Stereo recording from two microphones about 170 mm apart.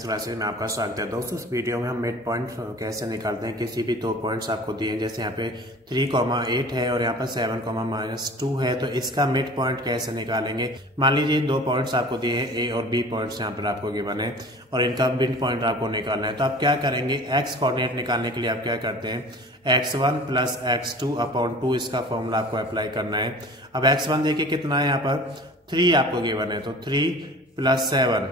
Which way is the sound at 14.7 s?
25° right (ahead or behind).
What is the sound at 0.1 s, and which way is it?
Speech, 20° right (ahead or behind).